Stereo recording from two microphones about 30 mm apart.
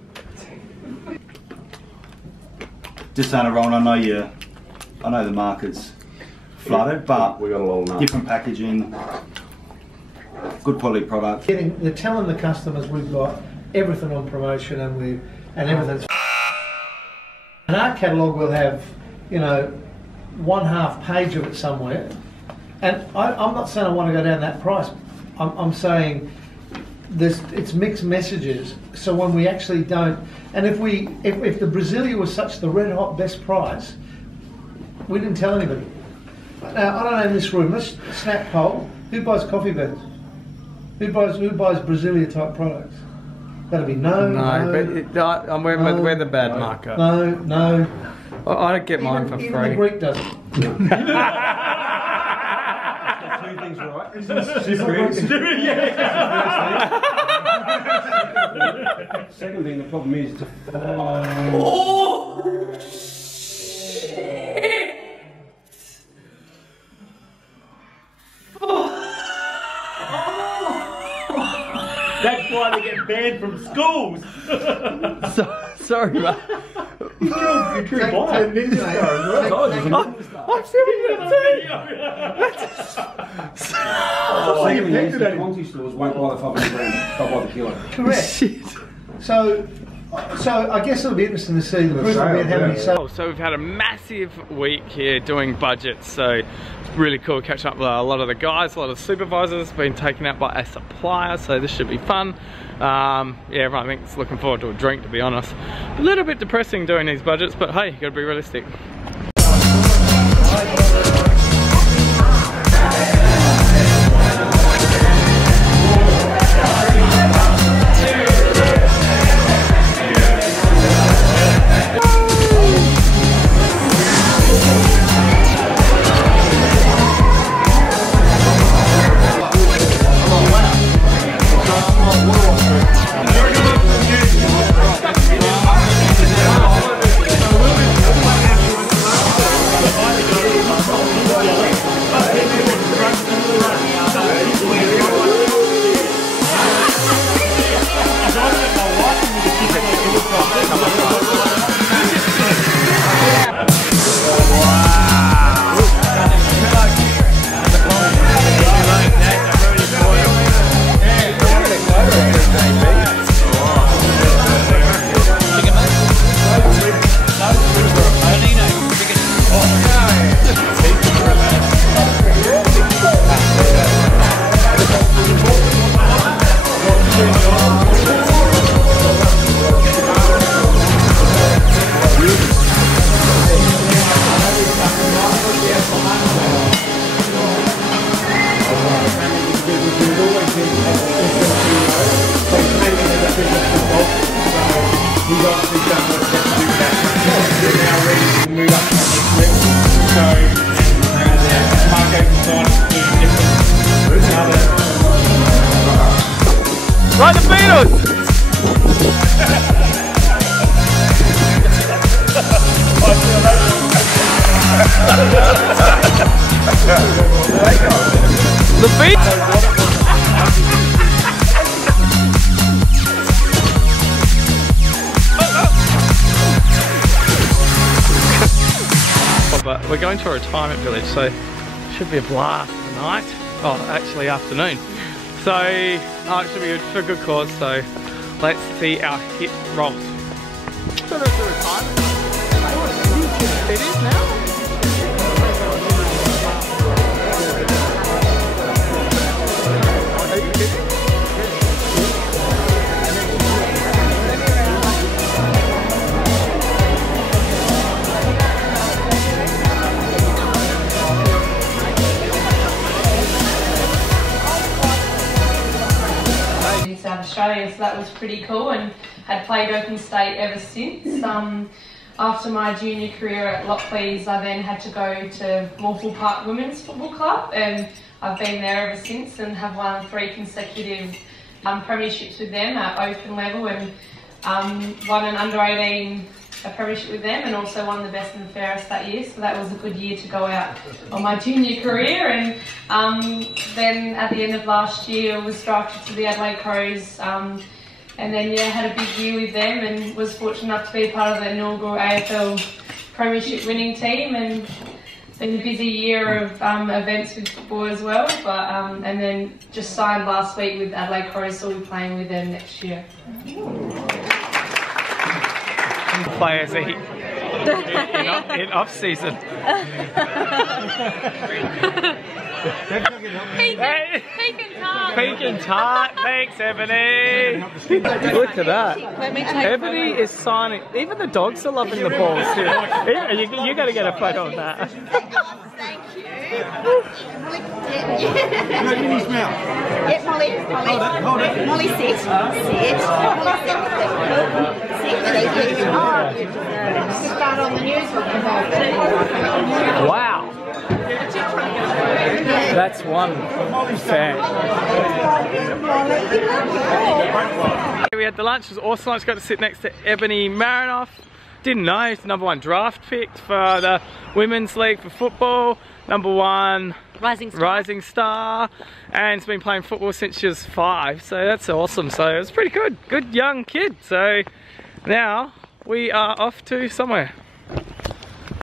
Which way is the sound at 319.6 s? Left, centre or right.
Left.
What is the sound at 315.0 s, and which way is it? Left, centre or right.
Applause, centre.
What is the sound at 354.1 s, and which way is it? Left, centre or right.
Speech, centre.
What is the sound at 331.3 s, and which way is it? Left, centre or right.
Speech, left.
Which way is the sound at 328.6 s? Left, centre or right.
Centre.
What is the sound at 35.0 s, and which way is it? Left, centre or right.
Speech, centre.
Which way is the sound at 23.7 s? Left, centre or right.
Centre.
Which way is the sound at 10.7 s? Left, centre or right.
Centre.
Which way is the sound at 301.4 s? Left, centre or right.
Centre.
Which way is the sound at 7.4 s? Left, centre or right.
Centre.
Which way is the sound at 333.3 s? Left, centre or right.
Left.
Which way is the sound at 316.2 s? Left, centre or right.
Centre.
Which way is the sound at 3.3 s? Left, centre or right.
Centre.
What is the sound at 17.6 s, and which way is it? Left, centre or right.
Speech, centre.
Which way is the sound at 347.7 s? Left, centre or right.
Right.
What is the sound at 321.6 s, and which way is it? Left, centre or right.
A woman's voice, centre.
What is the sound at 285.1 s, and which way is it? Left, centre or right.
A woman's voice, centre.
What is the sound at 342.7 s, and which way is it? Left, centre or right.
Speech, centre.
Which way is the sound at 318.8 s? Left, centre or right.
Left.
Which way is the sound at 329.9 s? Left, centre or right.
Left.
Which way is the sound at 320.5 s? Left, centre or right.
Left.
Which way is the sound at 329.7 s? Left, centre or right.
Left.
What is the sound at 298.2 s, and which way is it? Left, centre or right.
A woman's voice, centre.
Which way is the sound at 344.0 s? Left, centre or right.
Centre.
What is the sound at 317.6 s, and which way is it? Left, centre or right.
A woman's voice, left.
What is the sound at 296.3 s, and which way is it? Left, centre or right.
A woman's voice, centre.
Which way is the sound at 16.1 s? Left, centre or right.
Centre.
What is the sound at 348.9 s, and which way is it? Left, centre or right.
Speech, centre.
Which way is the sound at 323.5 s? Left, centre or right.
Centre.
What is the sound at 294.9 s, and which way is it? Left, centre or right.
Speech, centre.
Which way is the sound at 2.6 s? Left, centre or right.
Right.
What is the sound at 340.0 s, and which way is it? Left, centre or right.
Speech, centre.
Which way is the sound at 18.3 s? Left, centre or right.
Centre.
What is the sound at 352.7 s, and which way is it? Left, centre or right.
Speech, centre.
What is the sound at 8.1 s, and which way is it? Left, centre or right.
Speech, centre.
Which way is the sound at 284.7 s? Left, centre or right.
Left.